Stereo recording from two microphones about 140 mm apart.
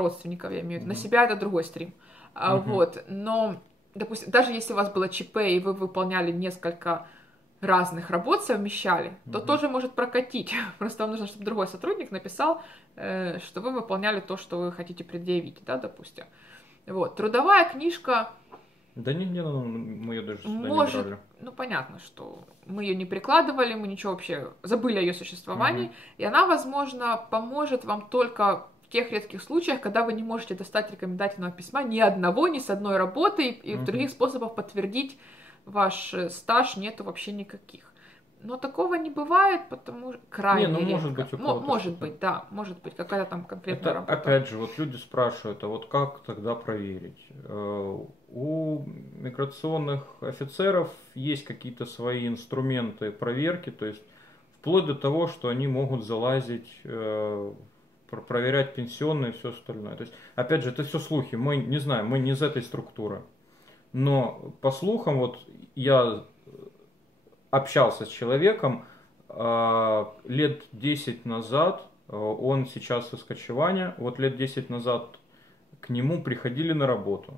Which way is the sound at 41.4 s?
5° right (ahead or behind).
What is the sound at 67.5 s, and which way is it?
Speech, 25° left (ahead or behind).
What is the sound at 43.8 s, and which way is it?
Speech, 25° left (ahead or behind).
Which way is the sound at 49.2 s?
25° left (ahead or behind).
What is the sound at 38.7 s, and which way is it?
Speech, 10° right (ahead or behind).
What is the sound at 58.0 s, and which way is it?
Speech, 20° left (ahead or behind).